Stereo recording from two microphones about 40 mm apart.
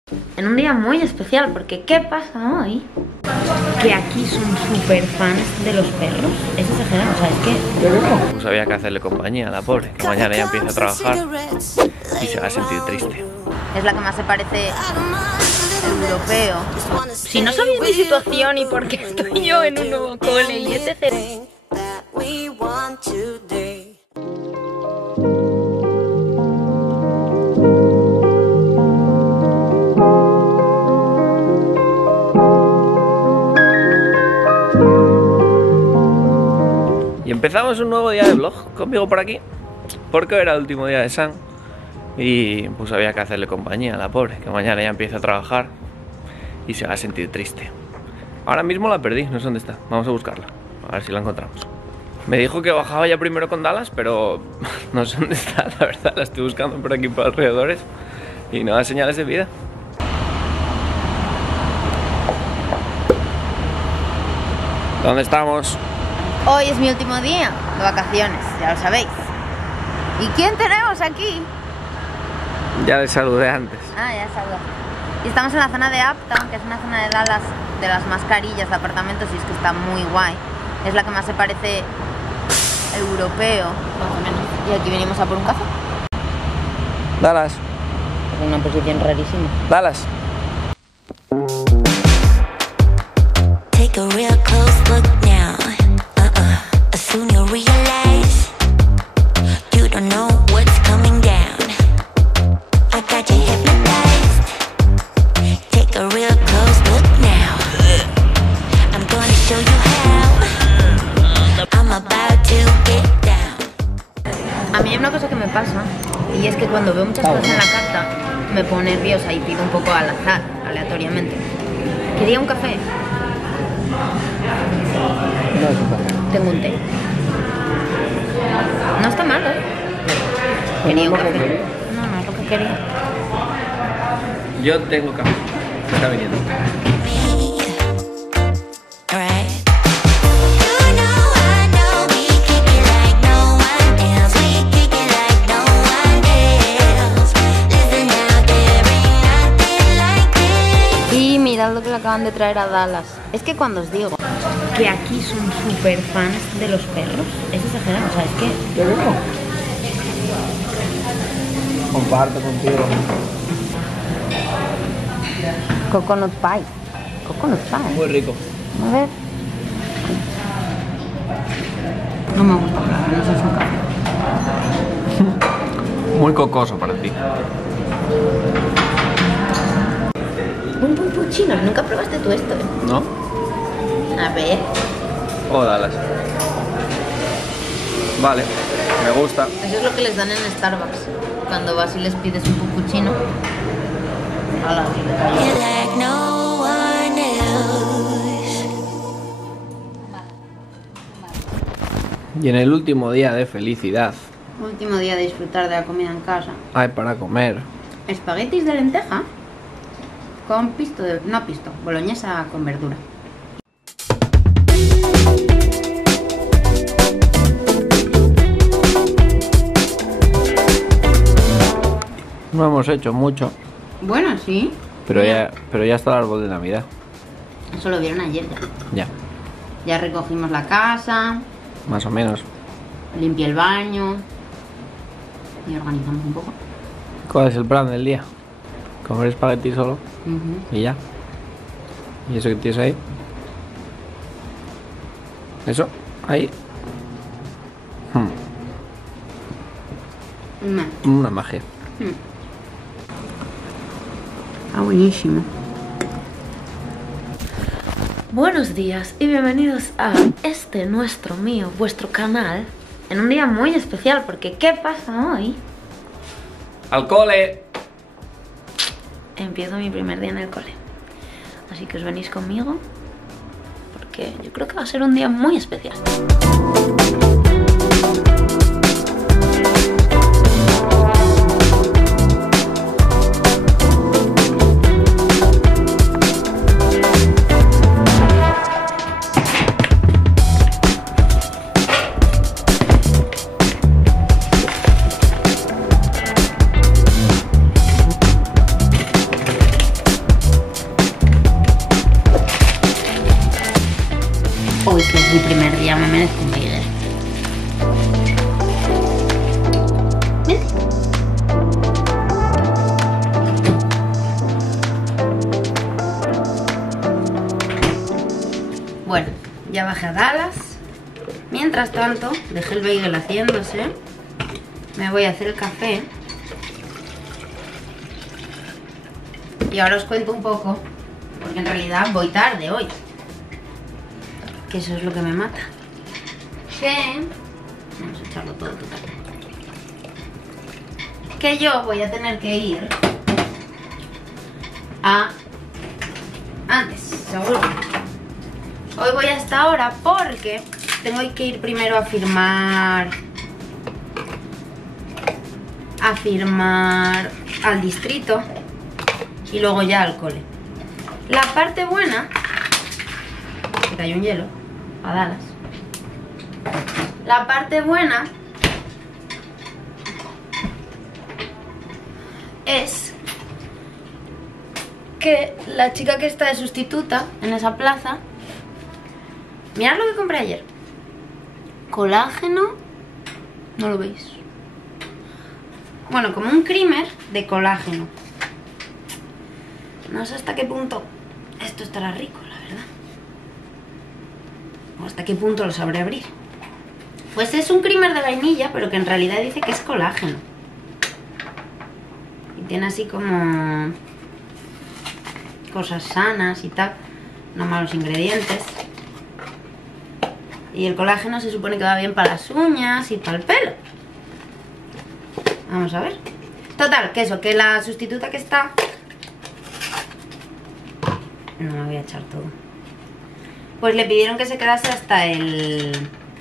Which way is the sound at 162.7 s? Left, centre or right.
Centre.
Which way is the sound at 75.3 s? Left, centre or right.
Centre.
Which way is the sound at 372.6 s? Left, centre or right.
Centre.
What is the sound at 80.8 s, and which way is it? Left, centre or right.
Speech, centre.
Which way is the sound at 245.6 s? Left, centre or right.
Centre.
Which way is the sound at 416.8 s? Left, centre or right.
Centre.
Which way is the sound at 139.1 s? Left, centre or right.
Centre.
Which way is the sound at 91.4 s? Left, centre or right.
Centre.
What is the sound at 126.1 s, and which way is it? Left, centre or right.
Speech, centre.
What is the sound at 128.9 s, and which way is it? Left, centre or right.
Speech, centre.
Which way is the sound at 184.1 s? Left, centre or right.
Centre.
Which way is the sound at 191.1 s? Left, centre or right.
Centre.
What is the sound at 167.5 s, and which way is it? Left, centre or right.
A man's voice, centre.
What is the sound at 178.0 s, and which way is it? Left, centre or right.
Music, centre.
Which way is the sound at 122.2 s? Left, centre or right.
Centre.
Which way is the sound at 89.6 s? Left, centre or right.
Centre.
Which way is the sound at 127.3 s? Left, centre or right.
Centre.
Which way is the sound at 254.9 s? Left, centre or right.
Right.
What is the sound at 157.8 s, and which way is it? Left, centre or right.
Speech, centre.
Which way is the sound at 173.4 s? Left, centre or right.
Centre.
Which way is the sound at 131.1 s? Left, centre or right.
Centre.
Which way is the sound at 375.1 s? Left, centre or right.
Centre.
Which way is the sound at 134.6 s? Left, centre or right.
Centre.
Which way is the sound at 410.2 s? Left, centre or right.
Centre.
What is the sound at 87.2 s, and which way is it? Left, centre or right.
Speech, centre.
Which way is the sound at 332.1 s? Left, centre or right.
Centre.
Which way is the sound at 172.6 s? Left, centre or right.
Centre.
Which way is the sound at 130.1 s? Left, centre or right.
Centre.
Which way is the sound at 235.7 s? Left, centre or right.
Centre.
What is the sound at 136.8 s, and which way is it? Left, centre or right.
Music, centre.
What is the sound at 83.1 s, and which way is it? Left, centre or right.
Speech, centre.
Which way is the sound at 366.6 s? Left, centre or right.
Centre.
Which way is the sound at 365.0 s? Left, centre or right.
Centre.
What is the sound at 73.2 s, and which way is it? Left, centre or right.
Speech, left.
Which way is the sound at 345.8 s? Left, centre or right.
Centre.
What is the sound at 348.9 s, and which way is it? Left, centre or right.
A woman's voice, centre.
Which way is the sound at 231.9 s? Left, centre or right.
Centre.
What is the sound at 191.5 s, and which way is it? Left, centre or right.
A woman's voice, centre.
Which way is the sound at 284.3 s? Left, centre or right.
Centre.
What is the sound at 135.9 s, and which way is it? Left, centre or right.
Speech, centre.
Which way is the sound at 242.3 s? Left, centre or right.
Centre.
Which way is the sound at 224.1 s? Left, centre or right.
Centre.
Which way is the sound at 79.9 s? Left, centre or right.
Centre.